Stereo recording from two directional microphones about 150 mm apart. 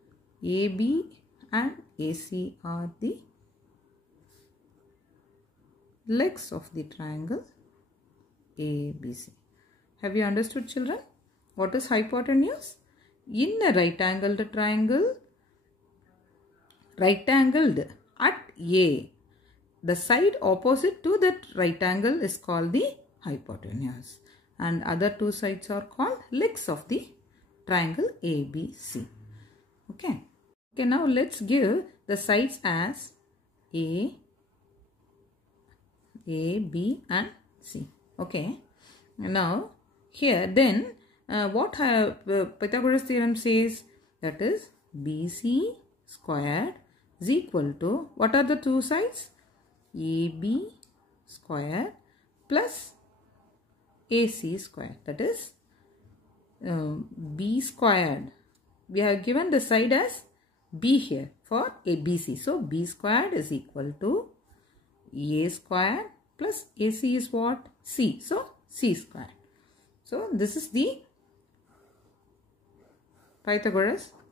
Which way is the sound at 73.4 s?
30° left (ahead or behind).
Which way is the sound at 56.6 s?
30° left (ahead or behind).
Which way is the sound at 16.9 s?
30° left (ahead or behind).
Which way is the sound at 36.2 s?
35° left (ahead or behind).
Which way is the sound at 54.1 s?
35° left (ahead or behind).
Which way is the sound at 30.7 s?
35° left (ahead or behind).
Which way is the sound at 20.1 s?
25° left (ahead or behind).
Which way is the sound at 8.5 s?
25° left (ahead or behind).